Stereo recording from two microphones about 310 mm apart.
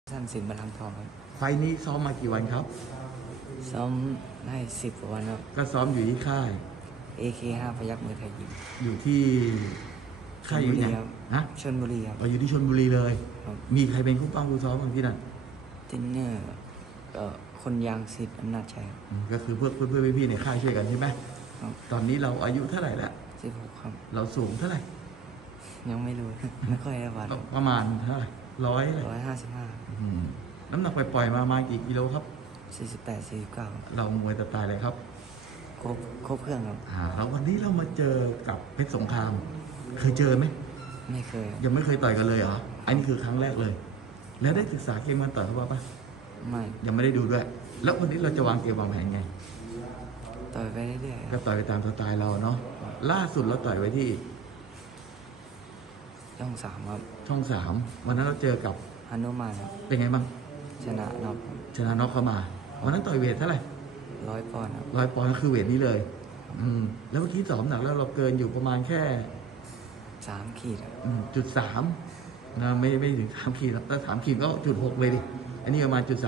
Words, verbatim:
ท่านสินบรรลังทองครับไฟนี้ซ้อมมากี่วันครับซ้อมได้สิบกว่าวันครับก็ซ้อมอยู่ที่ค่าย เอ เค ห้า พยัคฆ์มวยไทยยิมอยู่ที่ค่ายอยู่ไหนฮะชลบุรีครับอยู่ที่ชลบุรีเลยมีใครเป็นคู่ปั้มคู่ซ้อมของที่นั่นเทรนเนอร์ก็คนยางสิทธิ์อำนาจชัยก็คือเพื่อนเพื่อนพี่ๆในค่ายช่วยกันใช่ไหมตอนนี้เราอายุเท่าไหร่แล้วสิบหกครับเราสูงเท่าไหร่ยังไม่รู้ไม่ค่อยได้วัดประมาณเท่าไหร่ร้อยร้อยห้าสิบห้าน้ำหนักปล่อยๆมามากี่กิโลครับสี่สิบแปดสี่สิบเก้าเรามวยตะตายเลยครับครบครบเครื่องครับอ่าแล้ววันนี้เรามาเจอกับเพชรสงครามเคยเจอไหมไม่เคยยังไม่เคยต่อยกันเลยเหรออันนี้คือครั้งแรกเลยแล้วได้ศึกษาเกมมันต่อยเขาบ้างปะไม่ยังไม่ได้ดูด้วยแล้ววันนี้เราจะวางเกมวางแผนไงต่อยไปเรื่อยๆก็ต่อยไปตามสไตล์เราเนาะล่าสุดเราต่อยไว้ที่ช่องสามครับช่องสามวันนั้นเราเจอกับฮานุมานเป็นไงบ้างชนะน็อกชนะน็อกเข้ามาวันนั้นต่อยเวทเท่าไหร่ร้อยปอนด์ครับร้อยปอนด์ก็คือเวทนี้เลยอืมแล้วเมื่อกี้สอบหนักแล้วเราเกินอยู่ประมาณแค่สามขีดจุดสามนะไม่ไม่ถึงสามขีดแล้วสามขีดก็จุดหกเลยดิอันนี้ประมาณจุดสาม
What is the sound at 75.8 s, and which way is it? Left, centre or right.
Speech, centre.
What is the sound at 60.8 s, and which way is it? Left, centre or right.
Speech, centre.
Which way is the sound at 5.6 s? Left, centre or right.
Centre.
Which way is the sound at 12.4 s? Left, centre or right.
Centre.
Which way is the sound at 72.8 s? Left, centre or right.
Centre.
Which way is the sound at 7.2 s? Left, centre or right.
Centre.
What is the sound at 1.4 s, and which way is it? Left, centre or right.
A man's voice, centre.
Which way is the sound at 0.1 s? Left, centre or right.
Centre.